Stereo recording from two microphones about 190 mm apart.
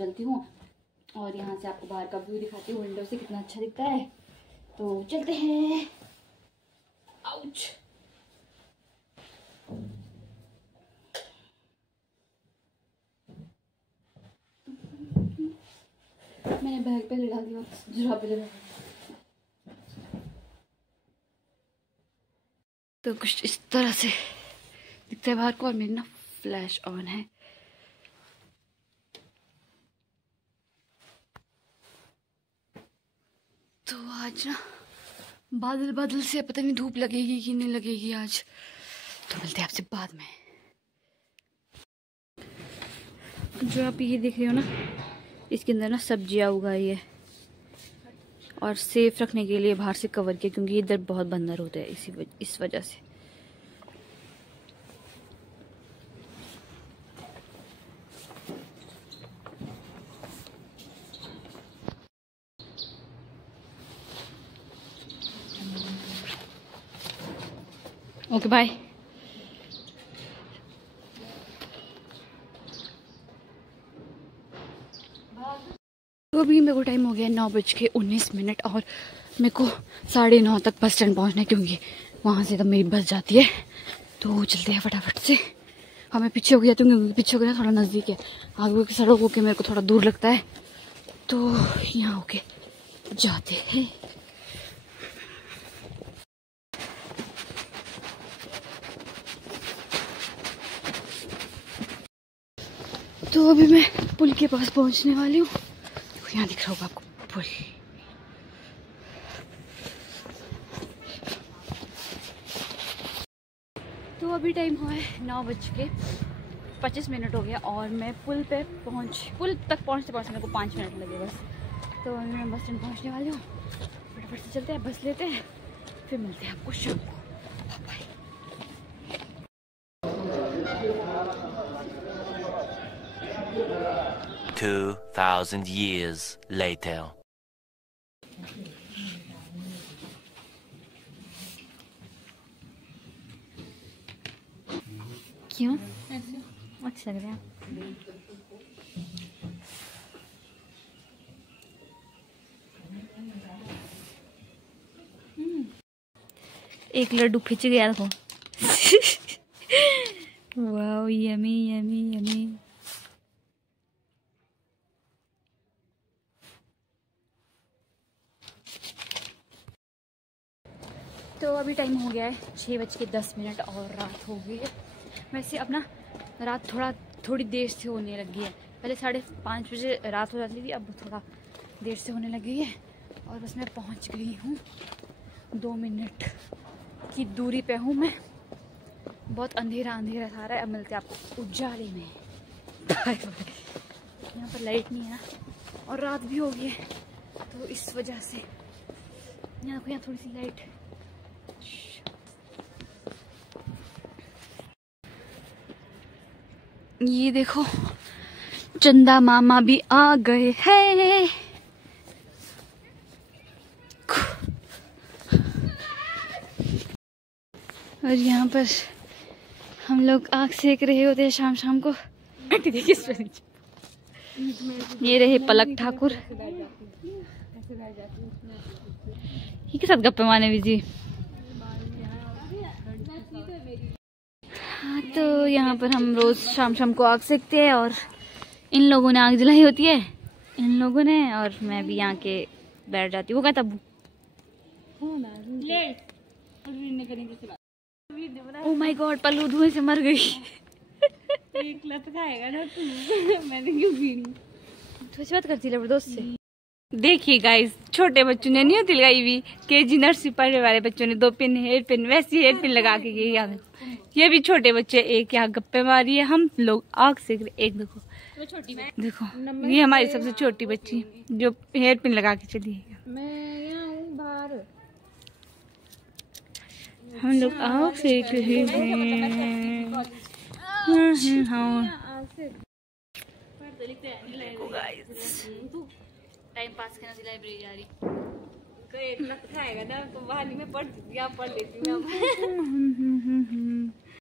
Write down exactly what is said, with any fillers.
चलती हूँ और यहाँ से आपको बाहर का व्यू दिखाती हूँ, विंडो से कितना अच्छा दिखता है। तो चलते हैं। आउच। मैंने बैग पे लगा दिया, जुराब पे लगा। तो कुछ इस तरह से दिखता है बाहर को और मेरी ना फ्लैश ऑन है। तो आज ना बादल बादल से पता नहीं धूप लगेगी कि नहीं लगेगी आज। तो मिलते हैं आपसे बाद में। जो आप ये देख रहे हो ना, इसके अंदर ना सब्जियां उगाई है और सेफ रखने के लिए बाहर से कवर किया, क्योंकि इधर बहुत बंदर होते हैं इसी वज, इस वजह से। Okay bye. तो अभी मेरे को टाइम हो गया नौ बज के उन्नीस मिनट और मेरे को साढ़े नौ तक बस स्टैंड पहुँचना है, क्योंकि वहाँ से तो मेरी बस जाती है। तो चलते हैं फटाफट से। हाँ मैं पीछे हो गया था, क्योंकि पीछे हो गया थोड़ा नज़दीक है, आगे की सड़क होके मेरे को थोड़ा दूर लगता है। तो यहाँ होके जाते हैं। तो अभी मैं पुल के पास पहुंचने वाली हूँ। यहाँ दिख रहा होगा आपको पुल। तो अभी टाइम हुआ है नौ बज के पच्चीस मिनट हो गया और मैं पुल पे पहुंच पुल तक पहुंचते पहुंचते मेरे को पाँच मिनट लगे बस। तो अभी मैं बस स्टैंड पहुंचने वाली हूँ। फटाफट से चलते हैं, बस लेते हैं, फिर मिलते हैं आपको शाम को। Bye. Two thousand years later. क्यों? अच्छा लग रहा है। एक लड्डू खिंच गया था। Wow yummy yummy yummy. तो अभी टाइम हो गया है छः बज के दस मिनट और रात हो गई है। वैसे अब ना रात थोड़ा थोड़ी देर से होने लगी है। पहले साढ़े पाँच बजे रात हो जाती थी, अब थोड़ा देर से होने लगी है। और बस मैं पहुंच गई हूँ, दो मिनट की दूरी पे हूँ मैं। बहुत अंधेरा अंधेरा था रहा है। अब मिलते हैं आपको उजाले में। यहाँ पर लाइट नहीं है ना और रात भी हो गई है, तो इस वजह से यहाँ को यहाँ थोड़ी सी लाइट। ये देखो चंदा मामा भी आ गए हैं। और यहाँ पर हम लोग आग सेक रहे होते हैं शाम शाम को। ये रहे पलक ठाकुर, ये के साथ गप्पे मारने बिजी। हाँ तो यहाँ पर हम रोज शाम शाम को आग सेकते हैं और इन लोगों ने आग जलाई होती है, इन लोगों ने, और मैं भी यहाँ के बैठ जाती हूँ। वो कहता ओ माय गॉड, पल्लू धुएं से मर गई। एक लत खाएगा ना तू। मैंने क्यों पीनी? थोड़ी बात करती है दोस्त से। देखिए गाइस, छोटे बच्चों ने नहीं होती लगाई हुई, केजी नर्सरी पढ़ने वाले बच्चों ने दो पिन हेयर पिन वैसी हेयर पिन लगा के गई आगे। ये भी छोटे बच्चे एक यहाँ गप्पे मारी है, हम लोग आग सेक रहे। एक देखो तो छोटी देखो, ये हमारी सबसे छोटी बच्ची जो हेयर पिन लगा के चली है। मैं यहाँ हूँ बाहर, हम लोग आग सेक रहे हैं। टाइम पास करने से लाइब्रेरी जा रही। एक लत खाएगा ना तो वहाँ नहीं, मैं पढ़ यहाँ पढ़ लेती हूँ।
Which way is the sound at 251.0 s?
Centre (ahead or behind).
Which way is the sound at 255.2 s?
20° right (ahead or behind).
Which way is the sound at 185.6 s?
10° left (ahead or behind).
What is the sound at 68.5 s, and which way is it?
A woman's voice, 5° left (ahead or behind).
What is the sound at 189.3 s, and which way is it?
A woman's voice, centre (ahead or behind).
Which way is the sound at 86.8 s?
30° left (ahead or behind).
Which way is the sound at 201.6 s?
5° left (ahead or behind).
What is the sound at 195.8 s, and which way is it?
A woman's voice, 5° left (ahead or behind).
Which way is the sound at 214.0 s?
5° left (ahead or behind).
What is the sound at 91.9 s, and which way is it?
Speech, 15° left (ahead or behind).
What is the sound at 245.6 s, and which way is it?
A woman's voice, 40° left (ahead or behind).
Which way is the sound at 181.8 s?
10° left (ahead or behind).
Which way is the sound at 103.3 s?
15° left (ahead or behind).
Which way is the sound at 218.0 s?
10° right (ahead or behind).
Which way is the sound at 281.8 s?
50° right (ahead or behind).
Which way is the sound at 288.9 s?
60° right (ahead or behind).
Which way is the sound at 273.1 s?
55° right (ahead or behind).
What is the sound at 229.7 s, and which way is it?
Speech, 5° left (ahead or behind).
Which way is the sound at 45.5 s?
Centre (ahead or behind).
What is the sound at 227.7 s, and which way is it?
Speech, 35° right (ahead or behind).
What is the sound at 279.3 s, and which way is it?
Speech, centre (ahead or behind).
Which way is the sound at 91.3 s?
30° left (ahead or behind).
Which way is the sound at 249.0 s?
Centre (ahead or behind).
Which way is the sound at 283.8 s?
30° right (ahead or behind).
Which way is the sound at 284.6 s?
10° left (ahead or behind).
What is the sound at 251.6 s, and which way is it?
Speech, 30° right (ahead or behind).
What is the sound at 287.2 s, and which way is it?
A woman's voice, 25° left (ahead or behind).